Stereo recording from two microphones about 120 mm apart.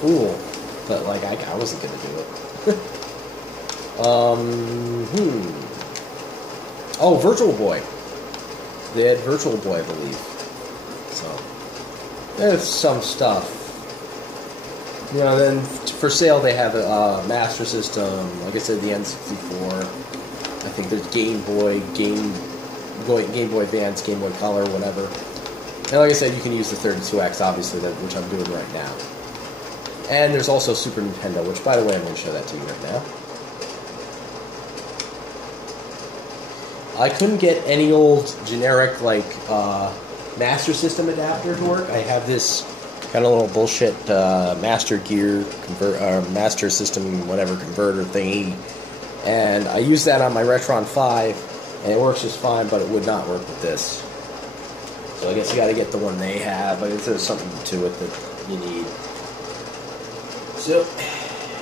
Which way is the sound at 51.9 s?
45° left (ahead or behind).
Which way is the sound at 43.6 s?
Centre (ahead or behind).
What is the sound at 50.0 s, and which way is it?
Speech, 30° left (ahead or behind).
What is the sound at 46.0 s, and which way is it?
Speech, centre (ahead or behind).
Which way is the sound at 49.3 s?
45° left (ahead or behind).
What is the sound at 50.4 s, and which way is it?
Speech, 5° left (ahead or behind).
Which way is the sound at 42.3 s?
60° left (ahead or behind).